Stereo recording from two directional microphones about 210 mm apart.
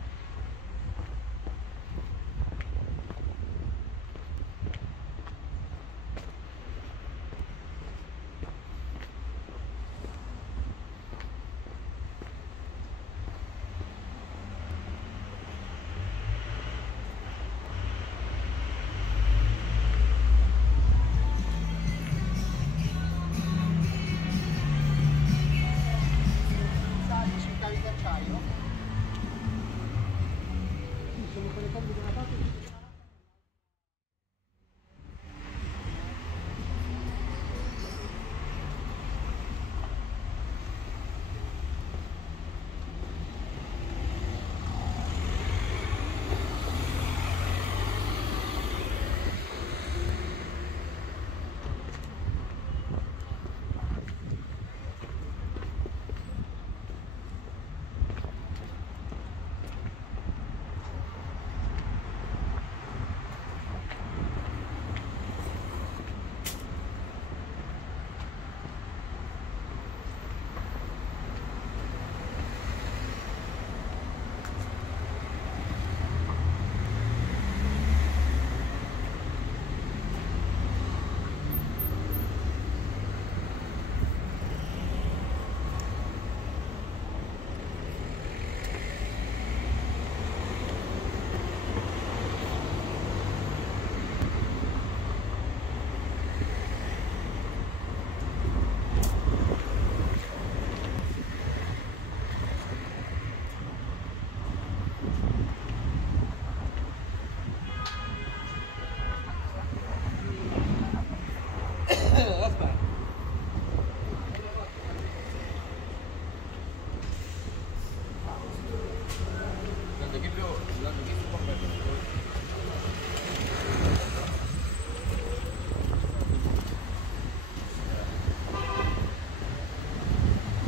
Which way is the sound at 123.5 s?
50° right (ahead or behind).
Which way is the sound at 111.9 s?
25° right (ahead or behind).